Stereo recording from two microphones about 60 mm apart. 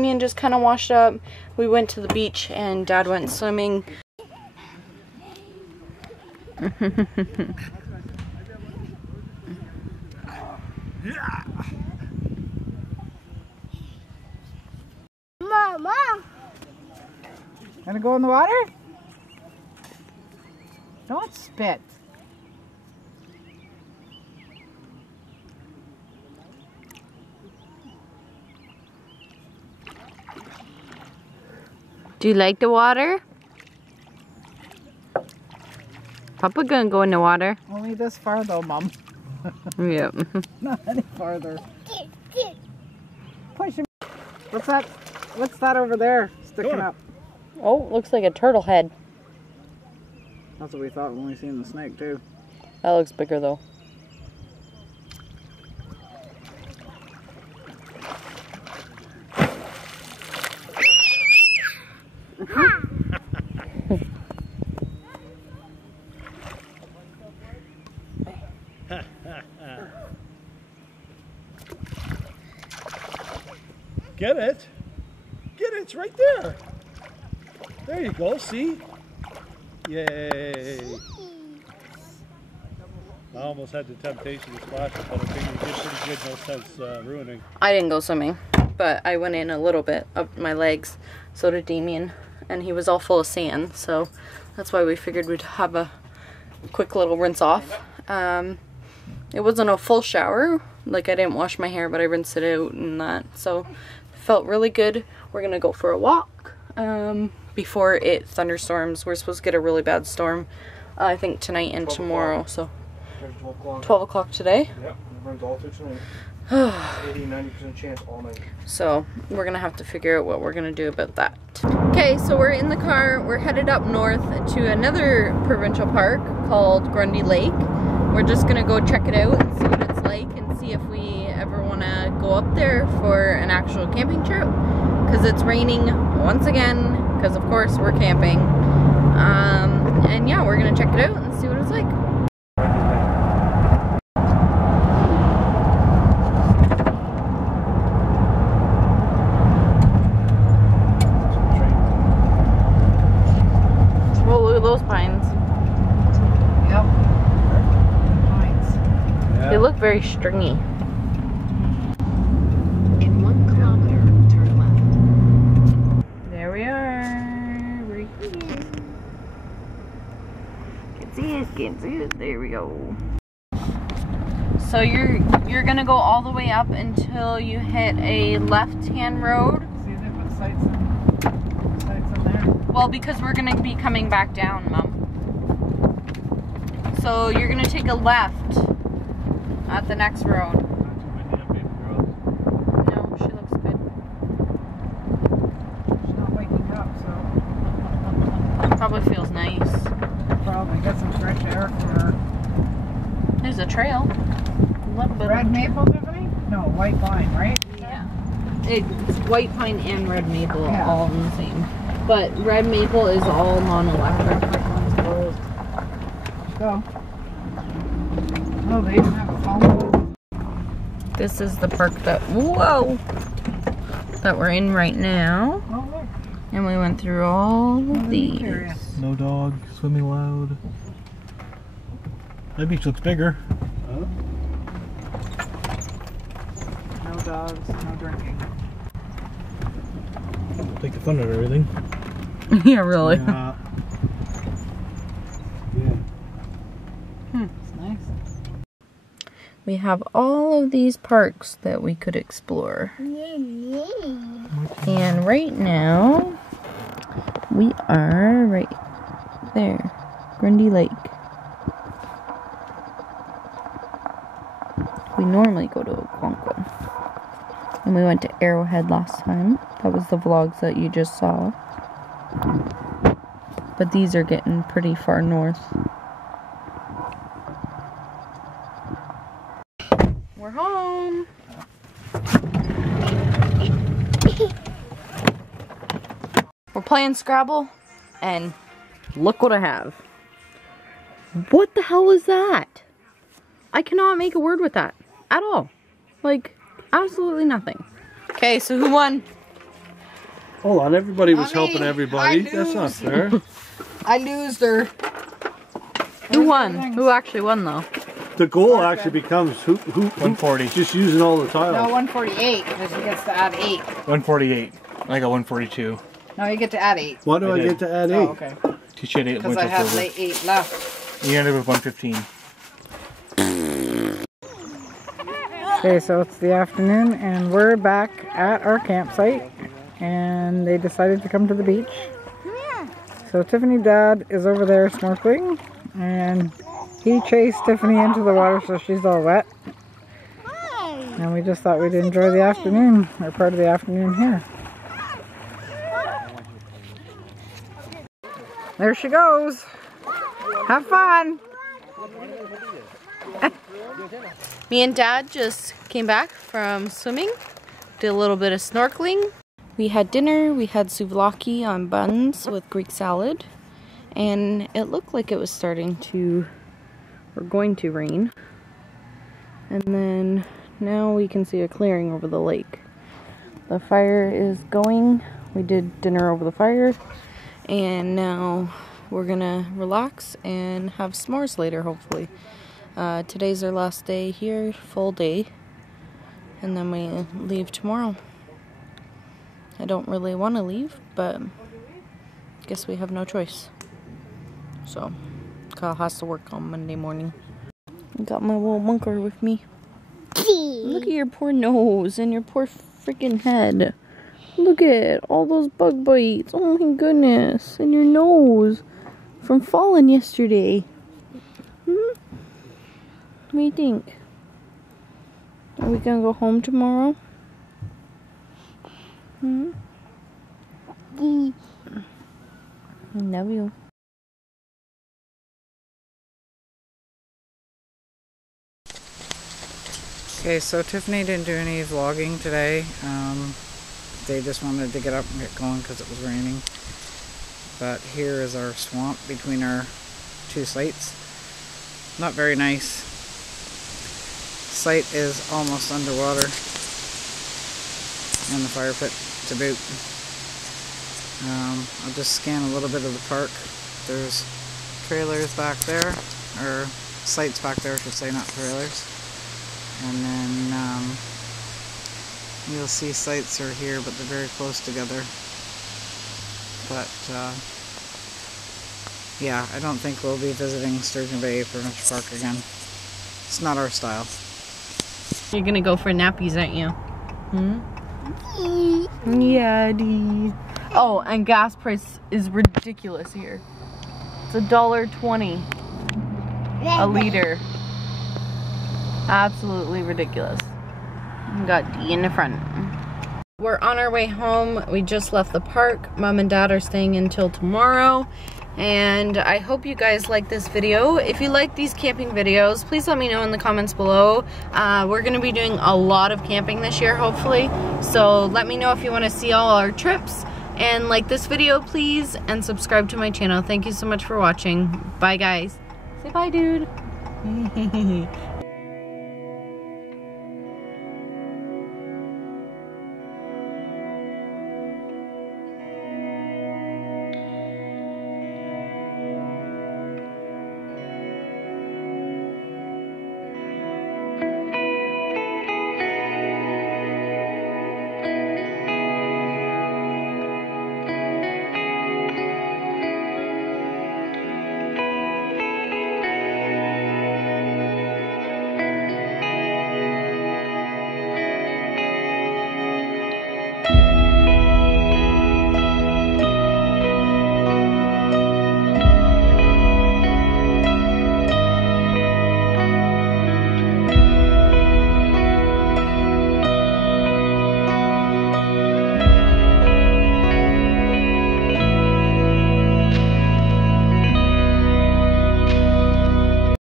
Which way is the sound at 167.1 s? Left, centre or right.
Centre.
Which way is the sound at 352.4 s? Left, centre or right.
Right.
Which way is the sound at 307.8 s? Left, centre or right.
Left.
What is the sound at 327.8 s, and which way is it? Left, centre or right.
Speech, centre.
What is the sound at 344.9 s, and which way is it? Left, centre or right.
Boat, left.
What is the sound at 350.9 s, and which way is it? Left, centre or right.
Speech, centre.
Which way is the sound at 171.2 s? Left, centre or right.
Centre.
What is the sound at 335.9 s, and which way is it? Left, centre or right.
Speech, centre.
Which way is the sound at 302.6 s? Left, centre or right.
Centre.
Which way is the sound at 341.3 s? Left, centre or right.
Centre.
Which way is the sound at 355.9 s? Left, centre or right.
Centre.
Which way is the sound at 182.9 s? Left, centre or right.
Centre.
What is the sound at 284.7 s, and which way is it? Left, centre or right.
Vehicle, left.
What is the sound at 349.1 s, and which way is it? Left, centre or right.
Speech, centre.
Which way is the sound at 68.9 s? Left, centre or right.
Centre.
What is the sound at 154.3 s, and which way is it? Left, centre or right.
Vehicle, right.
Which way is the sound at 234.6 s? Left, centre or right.
Left.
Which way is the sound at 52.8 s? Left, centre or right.
Centre.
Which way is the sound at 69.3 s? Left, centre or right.
Centre.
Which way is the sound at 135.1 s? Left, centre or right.
Centre.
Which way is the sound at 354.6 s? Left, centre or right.
Centre.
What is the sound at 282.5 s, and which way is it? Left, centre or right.
Vehicle, centre.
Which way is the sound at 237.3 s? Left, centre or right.
Centre.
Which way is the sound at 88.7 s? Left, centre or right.
Centre.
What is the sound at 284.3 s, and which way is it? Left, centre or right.
Power windows, centre.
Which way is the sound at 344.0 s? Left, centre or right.
Left.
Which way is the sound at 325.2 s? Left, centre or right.
Left.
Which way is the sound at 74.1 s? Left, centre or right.
Centre.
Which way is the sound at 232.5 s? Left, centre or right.
Right.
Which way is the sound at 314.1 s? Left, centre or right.
Right.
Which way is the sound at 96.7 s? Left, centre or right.
Centre.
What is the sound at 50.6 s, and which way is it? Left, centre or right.
Speech, right.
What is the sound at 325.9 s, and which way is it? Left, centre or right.
Speech, centre.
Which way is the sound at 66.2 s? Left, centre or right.
Centre.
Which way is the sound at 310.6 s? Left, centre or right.
Left.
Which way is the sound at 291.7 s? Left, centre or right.
Left.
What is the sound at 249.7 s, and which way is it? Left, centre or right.
Speech, centre.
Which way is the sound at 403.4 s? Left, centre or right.
Left.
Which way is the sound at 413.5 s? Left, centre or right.
Left.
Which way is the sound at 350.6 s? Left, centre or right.
Centre.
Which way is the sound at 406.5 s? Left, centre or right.
Left.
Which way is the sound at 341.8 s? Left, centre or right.
Centre.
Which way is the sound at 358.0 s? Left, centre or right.
Centre.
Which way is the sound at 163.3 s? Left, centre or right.
Centre.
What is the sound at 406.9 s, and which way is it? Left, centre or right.
Speech, left.